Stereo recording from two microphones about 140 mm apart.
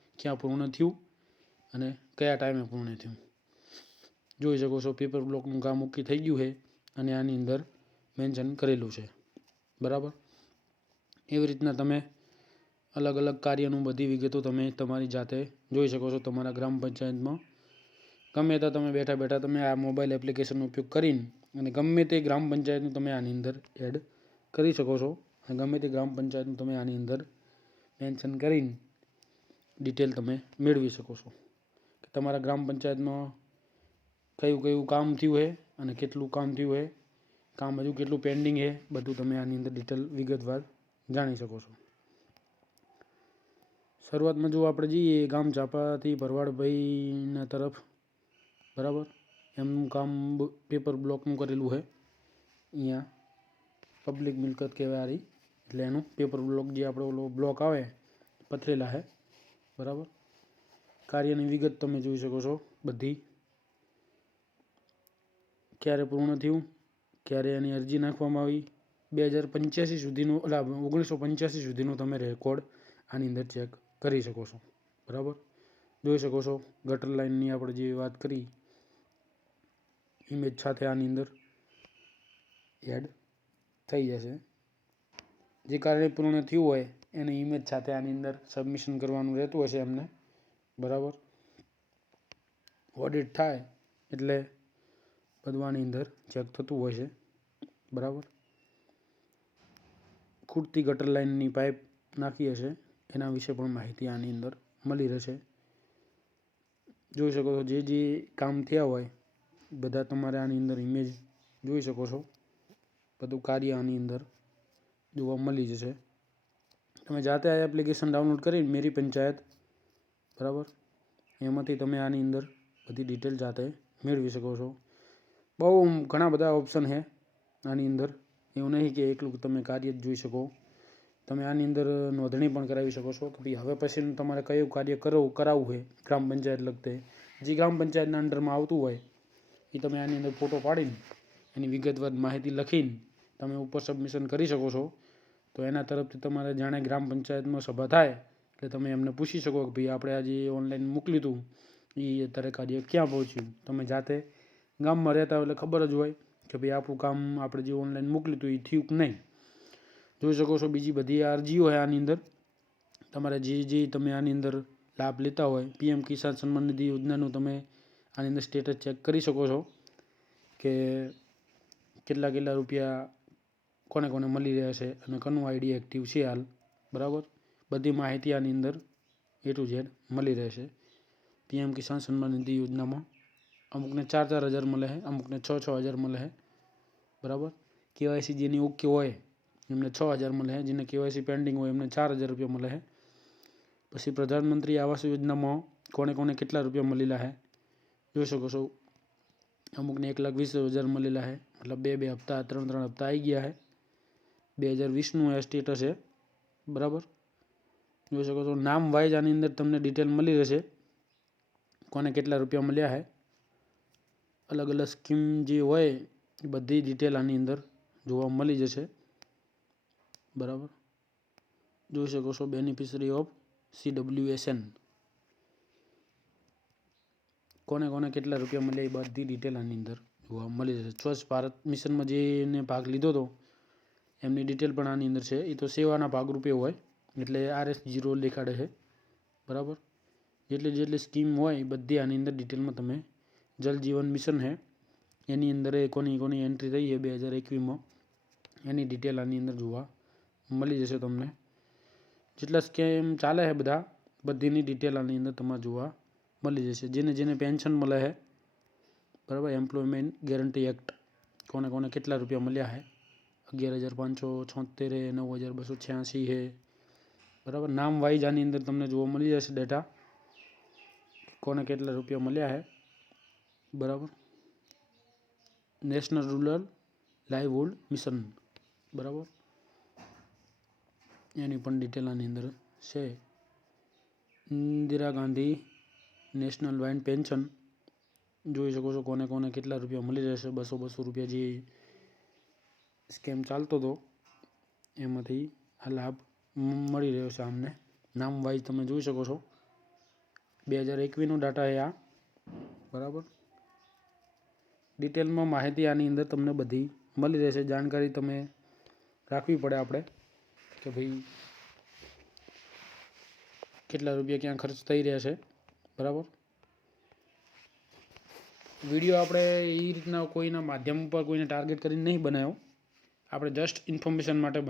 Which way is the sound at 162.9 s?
5° left (ahead or behind).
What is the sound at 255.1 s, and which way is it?
A man's voice, 10° left (ahead or behind).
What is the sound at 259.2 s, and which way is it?
A man's voice, 5° left (ahead or behind).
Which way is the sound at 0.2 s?
Centre (ahead or behind).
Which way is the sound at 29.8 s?
Centre (ahead or behind).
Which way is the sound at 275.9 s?
5° left (ahead or behind).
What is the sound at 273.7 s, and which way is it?
Speech, 5° left (ahead or behind).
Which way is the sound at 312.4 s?
15° left (ahead or behind).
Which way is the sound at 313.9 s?
5° left (ahead or behind).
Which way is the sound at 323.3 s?
15° left (ahead or behind).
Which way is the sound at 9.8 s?
5° left (ahead or behind).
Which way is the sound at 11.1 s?
5° left (ahead or behind).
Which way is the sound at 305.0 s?
15° left (ahead or behind).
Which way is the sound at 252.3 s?
10° left (ahead or behind).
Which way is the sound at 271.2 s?
10° left (ahead or behind).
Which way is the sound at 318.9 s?
20° left (ahead or behind).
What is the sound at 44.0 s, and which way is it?
Speech, 15° left (ahead or behind).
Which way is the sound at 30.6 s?
15° left (ahead or behind).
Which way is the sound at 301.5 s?
10° left (ahead or behind).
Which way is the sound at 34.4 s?
15° left (ahead or behind).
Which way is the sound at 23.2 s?
5° left (ahead or behind).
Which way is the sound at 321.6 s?
20° left (ahead or behind).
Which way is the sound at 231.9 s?
5° left (ahead or behind).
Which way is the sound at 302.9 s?
20° left (ahead or behind).